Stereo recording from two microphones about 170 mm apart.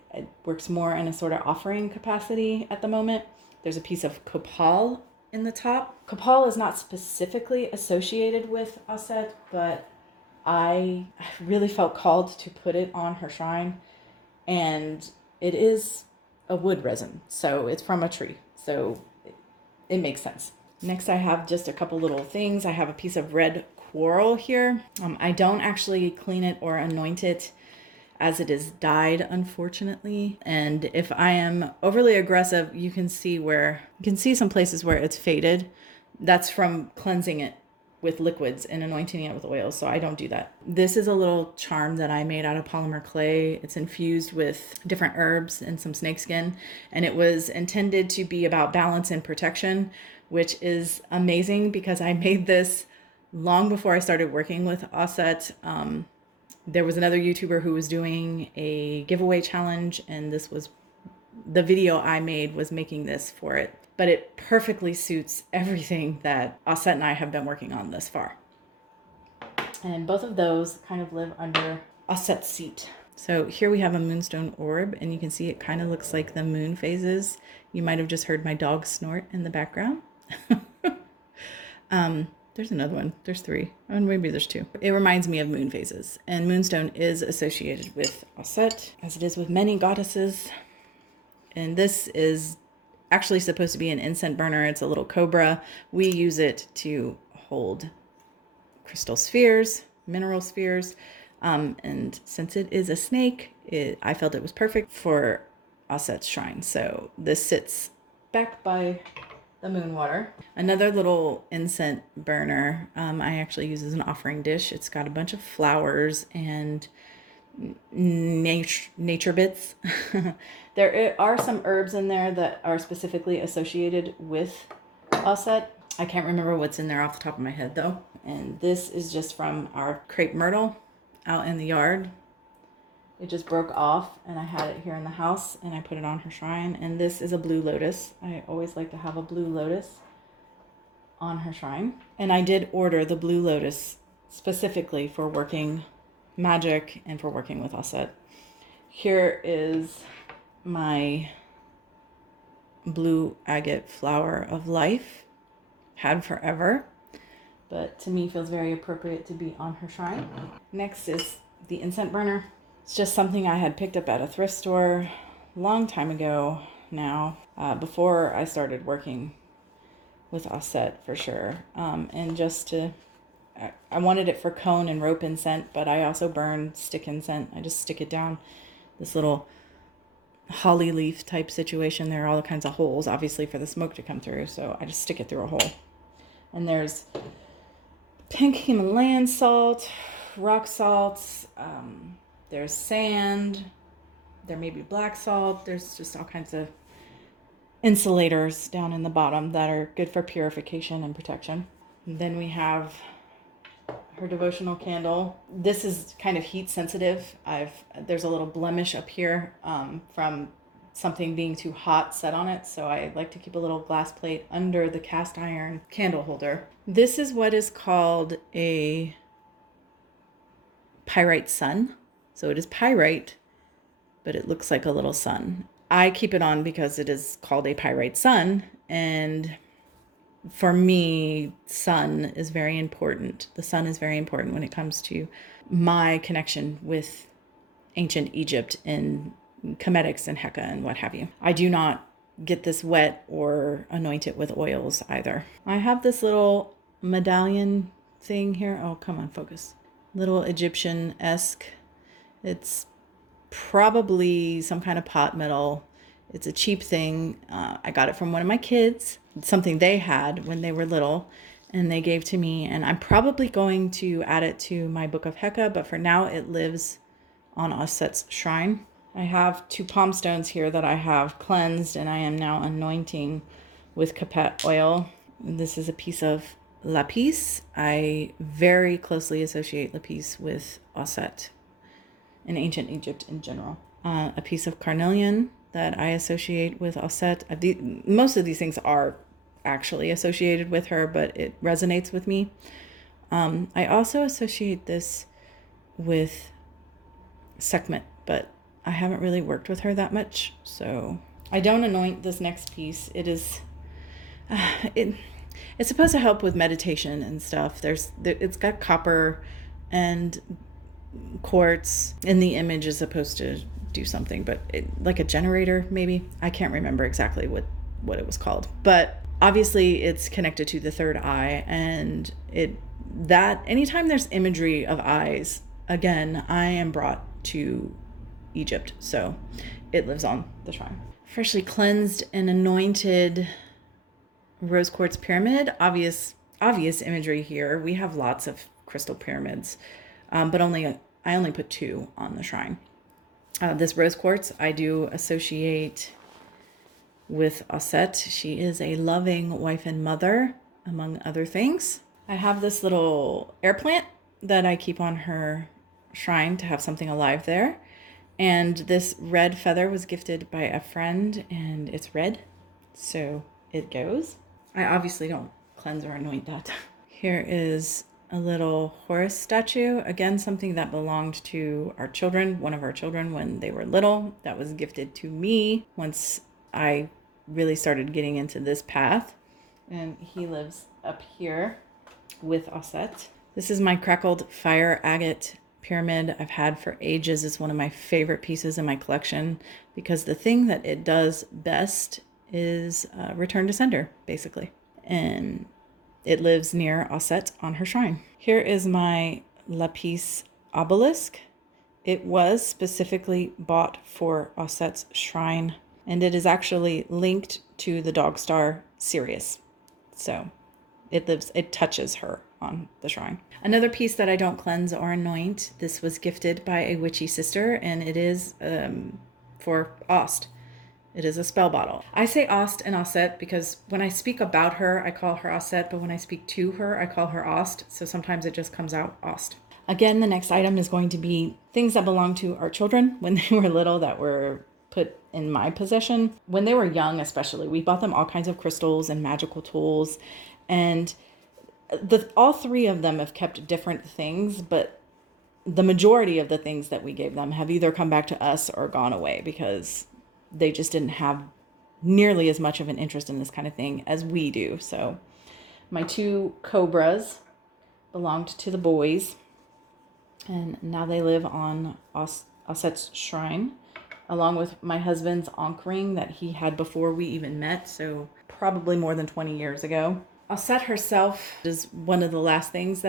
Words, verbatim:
It works more in a sort of offering capacity at the moment. There's a piece of copal in the top. Copal is not specifically associated with Aset, but I really felt called to put it on her shrine. And it is a wood resin, so it's from a tree. So it, it makes sense. Next, I have just a couple little things. I have a piece of red coral here. Um, I don't actually clean it or anoint it as it is dyed, unfortunately. And if I am overly aggressive, you can see where, you can see some places where it's faded. That's from cleansing it with liquids and anointing it with oils, so I don't do that. This is a little charm that I made out of polymer clay. It's infused with different herbs and some snakeskin, and it was intended to be about balance and protection, which is amazing because I made this long before I started working with Aset. Um, there was another YouTuber who was doing a giveaway challenge, and this was the video I made was making this for it. But it perfectly suits everything that Aset and I have been working on thus far. And both of those kind of live under Aset's seat. So here we have a moonstone orb, and you can see it kind of looks like the moon phases. You might have just heard my dog snort in the background. um, there's another one. There's three. Oh, maybe there's two. It reminds me of moon phases. And moonstone is associated with Aset, as it is with many goddesses. And this is actually supposed to be an incense burner. It's a little cobra. We use it to hold crystal spheres, mineral spheres. Um, and since it is a snake, it, I felt it was perfect for Aset's shrine. So this sits back by the moon water. Another little incense burner um, I actually use as an offering dish. It's got a bunch of flowers and nature, nature bits. There are some herbs in there that are specifically associated with Aset. I can't remember what's in there off the top of my head though. And this is just from our crepe myrtle out in the yard. It just broke off and I had it here in the house and I put it on her shrine. And this is a blue lotus. I always like to have a blue lotus on her shrine. And I did order the blue lotus specifically for working magic and for working with Aset. Here is my blue agate flower of life. Had forever, but to me feels very appropriate to be on her shrine. Next is the incense burner. It's just something I had picked up at a thrift store a long time ago now, uh, before I started working with Aset for sure. Um, and just to, I, I wanted it for cone and rope incense, but I also burn stick incense. I just stick it down this little holly leaf type situation. There are all kinds of holes, obviously, for the smoke to come through. So I just stick it through a hole. And there's pink Himalayan salt, rock salts, um, there's sand, there may be black salt. There's just all kinds of insulators down in the bottom that are good for purification and protection. And then we have her devotional candle. This is kind of heat sensitive. I've there's a little blemish up here um, from something being too hot set on it, so I like to keep a little glass plate under the cast iron candle holder. This is what is called a pyrite sun. So it is pyrite, but it looks like a little sun. I keep it on because it is called a pyrite sun, and for me, sun is very important. The sun is very important when it comes to my connection with ancient Egypt and Chemetics and Heka and what have you. I do not get this wet or anoint it with oils either. I have this little medallion thing here. Oh, come on, focus. Little Egyptian-esque. It's probably some kind of pot metal. It's a cheap thing. Uh, I got it from one of my kids. It's something they had when they were little and they gave to me. And I'm probably going to add it to my Book of Heka, but for now it lives on Aset's shrine. I have two palm stones here that I have cleansed and I am now anointing with Capet oil. This is a piece of lapis. I very closely associate lapis with Aset in ancient Egypt in general. Uh, a piece of carnelian that I associate with Aset. Uh, the, most of these things are actually associated with her, but it resonates with me. Um, I also associate this with Sekhmet, but I haven't really worked with her that much, so I don't anoint this next piece. It is, uh, it, it's supposed to help with meditation and stuff. There's, there, it's got copper and quartz, and the image is supposed to do something, but it, like a generator, maybe. I can't remember exactly what, what it was called, but obviously it's connected to the third eye, and it, that anytime there's imagery of eyes, again, I am brought to Egypt, so it lives on the shrine. Freshly cleansed and anointed rose quartz pyramid. Obvious, obvious imagery here. We have lots of crystal pyramids, um, but only I only put two on the shrine. Uh, this rose quartz I do associate with Aset. She is a loving wife and mother, among other things. I have this little air plant that I keep on her shrine to have something alive there. And this red feather was gifted by a friend, and it's red, so it goes. I obviously don't cleanse or anoint that. Here is a little Horus statue. Again, something that belonged to our children, one of our children when they were little. That was gifted to me once I really started getting into this path. And he lives up here with Aset. This is my crackled fire agate pyramid I've had for ages. It's one of my favorite pieces in my collection because the thing that it does best is uh, return to sender, basically. And it lives near Aset on her shrine. Here is my lapis obelisk. It was specifically bought for Aset's shrine, and it is actually linked to the dog star Sirius. So it lives, it touches her on the shrine. Another piece that I don't cleanse or anoint. This was gifted by a witchy sister, and it is um, for Ost. It is a spell bottle. I say Ost and Aset because when I speak about her, I call her Aset, but when I speak to her, I call her Ost. So sometimes it just comes out Ost. Again, the next item is going to be things that belong to our children when they were little that were put in my possession. When they were young, especially, we bought them all kinds of crystals and magical tools, and the all three of them have kept different things, but the majority of the things that we gave them have either come back to us or gone away because they just didn't have nearly as much of an interest in this kind of thing as we do. So my two cobras belonged to the boys, and now they live on As- Aset's shrine, along with my husband's Ankh ring that he had before we even met, so probably more than twenty years ago. Aset herself is one of the last things that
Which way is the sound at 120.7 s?
40° right (ahead or behind).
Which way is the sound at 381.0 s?
35° right (ahead or behind).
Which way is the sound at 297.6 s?
50° right (ahead or behind).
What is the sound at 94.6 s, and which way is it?
Speech, 50° right (ahead or behind).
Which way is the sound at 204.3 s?
50° right (ahead or behind).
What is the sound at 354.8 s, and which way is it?
Speech, 50° right (ahead or behind).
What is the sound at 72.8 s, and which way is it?
Speech, 25° right (ahead or behind).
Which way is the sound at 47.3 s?
55° right (ahead or behind).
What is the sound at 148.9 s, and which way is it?
Speech, 45° right (ahead or behind).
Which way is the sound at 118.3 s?
50° right (ahead or behind).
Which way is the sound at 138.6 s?
40° right (ahead or behind).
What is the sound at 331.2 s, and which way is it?
Speech, 55° right (ahead or behind).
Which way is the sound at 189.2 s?
50° right (ahead or behind).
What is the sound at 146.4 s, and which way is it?
Speech, 55° right (ahead or behind).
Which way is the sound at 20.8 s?
55° right (ahead or behind).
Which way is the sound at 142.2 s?
45° right (ahead or behind).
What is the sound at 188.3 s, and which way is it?
Speech, 50° right (ahead or behind).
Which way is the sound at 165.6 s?
40° right (ahead or behind).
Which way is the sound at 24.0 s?
50° right (ahead or behind).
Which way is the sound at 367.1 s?
50° right (ahead or behind).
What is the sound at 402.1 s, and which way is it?
A woman's voice, 40° right (ahead or behind).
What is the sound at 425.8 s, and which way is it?
Speech, 60° right (ahead or behind).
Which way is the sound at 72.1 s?
55° right (ahead or behind).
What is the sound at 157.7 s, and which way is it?
Speech, 35° right (ahead or behind).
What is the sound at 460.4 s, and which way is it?
Speech, 45° right (ahead or behind).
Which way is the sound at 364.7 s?
65° right (ahead or behind).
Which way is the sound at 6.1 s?
30° left (ahead or behind).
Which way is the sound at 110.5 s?
60° right (ahead or behind).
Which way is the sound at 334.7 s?
55° right (ahead or behind).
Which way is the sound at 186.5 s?
35° right (ahead or behind).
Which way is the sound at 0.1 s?
35° right (ahead or behind).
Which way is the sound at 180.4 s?
50° right (ahead or behind).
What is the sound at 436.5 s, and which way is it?
Speech, 30° right (ahead or behind).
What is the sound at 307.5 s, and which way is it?
A woman's voice, 45° right (ahead or behind).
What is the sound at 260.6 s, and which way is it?
Speech, 45° right (ahead or behind).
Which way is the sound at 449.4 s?
50° right (ahead or behind).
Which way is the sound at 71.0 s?
30° right (ahead or behind).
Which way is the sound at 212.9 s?
55° right (ahead or behind).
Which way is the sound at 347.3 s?
55° right (ahead or behind).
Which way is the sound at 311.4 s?
45° right (ahead or behind).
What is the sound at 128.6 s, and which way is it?
Speech, 35° right (ahead or behind).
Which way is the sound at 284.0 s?
50° right (ahead or behind).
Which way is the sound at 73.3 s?
50° right (ahead or behind).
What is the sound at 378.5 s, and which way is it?
Speech, 50° right (ahead or behind).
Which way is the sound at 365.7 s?
45° right (ahead or behind).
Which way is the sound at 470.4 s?
45° right (ahead or behind).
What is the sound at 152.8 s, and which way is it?
Speech, 45° right (ahead or behind).